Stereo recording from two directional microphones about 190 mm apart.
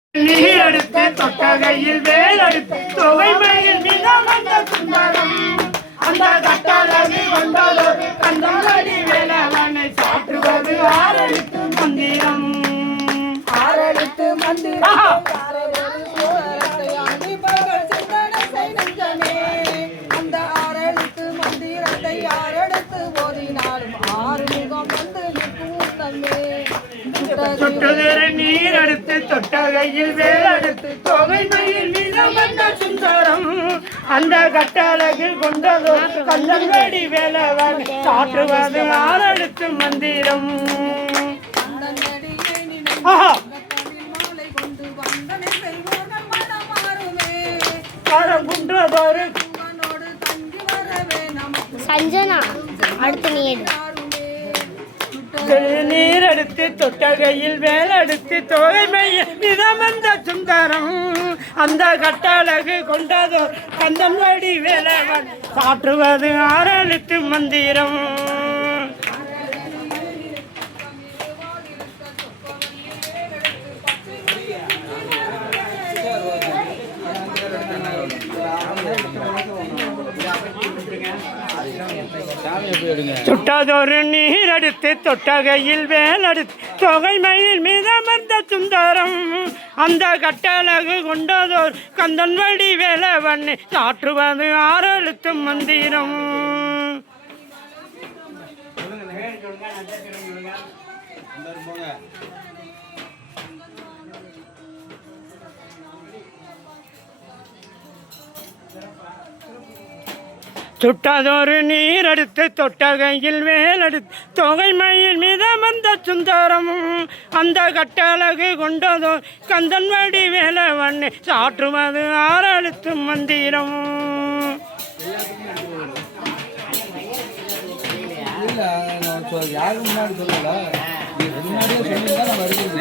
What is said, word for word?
எடுத்து தொட்டகையில் வேலெடுத்து தொகைமையில் மிதமந்த சுந்தரம் அந்த கட்டழகி வந்ததொரு கந்தளடி வேலவனை சாற்றுவது ஆறெழுத்து மந்திரம் ஆறெழுத்து மந்திரம் அந்த ஆறெழுத்து மந்திரத்தை ஆறெடுத்து போதினாலும் ஆறு முகம் வந்து நிற்கும் தன்மே தொட்டுகிற நீர் எடுத்து தொட்டகையில் வேலெடுத்து தொகைமையில் மிதமந்த சுந்தரம் அந்த கட்டழகில் கொண்டதோ கந்தங்கடி வேலவன் சாற்றுவது ஆறெழுத்து மந்திரம் குன்றதொரு சஞ்சனா அடுத்து நீர் நீர் எடுத்து தொட்டகையில் வேலெடுத்து தொகைமையில் மிதமந்த சுந்தரம் அந்த கட்டழகு கொண்டதோ கந்தன்வடி வேலவன் சாற்றுவது ஆறெழுத்து மந்திரம் சுட்டதொரு நீர் எடுத்து தொட்டகையில் வேலெடுத்து தொகைமையில் மிதமந்த சுந்தரம் அந்த கட்டழகு கொண்டதோர் கந்தன்வடி வேலவனை சாற்றுவது ஆறெழுத்து மந்திரம் சுட்டதொரு நீர் எடுத்து தொட்டகையில் வேலெடுத்து தொகைமையில் மிதமந்த சுந்தரம் அந்த கட்டழகு கொண்டதோ கந்தன்வடி வேலவனை சாற்றுவது ஆறெழுத்து மந்திரம் யாரும்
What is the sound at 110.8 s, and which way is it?
Speech, 5° right (ahead or behind).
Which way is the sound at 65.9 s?
5° right (ahead or behind).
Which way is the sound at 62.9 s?
35° right (ahead or behind).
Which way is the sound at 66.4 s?
15° left (ahead or behind).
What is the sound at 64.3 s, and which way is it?
Speech, 50° right (ahead or behind).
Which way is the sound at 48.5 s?
10° left (ahead or behind).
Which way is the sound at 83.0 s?
15° left (ahead or behind).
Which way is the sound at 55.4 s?
10° left (ahead or behind).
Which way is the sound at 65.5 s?
20° right (ahead or behind).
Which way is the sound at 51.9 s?
30° left (ahead or behind).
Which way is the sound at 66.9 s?
Centre (ahead or behind).